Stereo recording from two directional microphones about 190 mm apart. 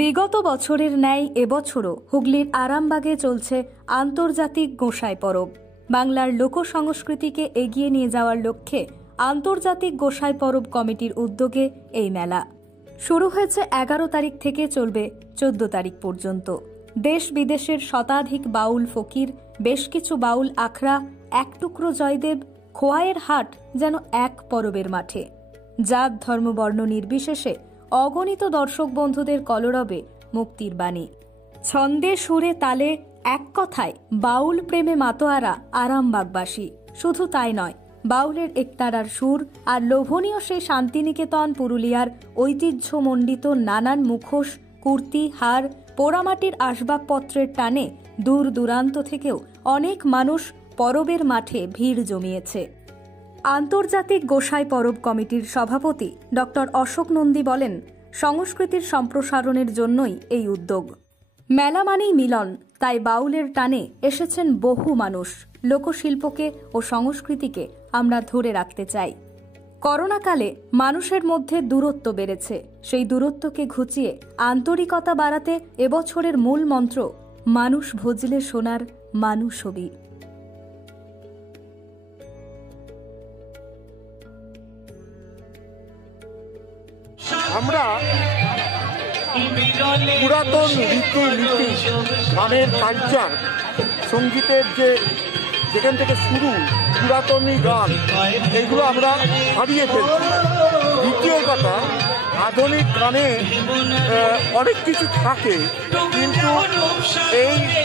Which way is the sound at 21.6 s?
10° left (ahead or behind).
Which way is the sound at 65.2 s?
Centre (ahead or behind).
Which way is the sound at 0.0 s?
5° left (ahead or behind).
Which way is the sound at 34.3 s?
15° left (ahead or behind).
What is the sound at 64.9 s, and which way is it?
Speech, 15° left (ahead or behind).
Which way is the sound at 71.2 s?
15° left (ahead or behind).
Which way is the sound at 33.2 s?
Centre (ahead or behind).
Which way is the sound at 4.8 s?
Centre (ahead or behind).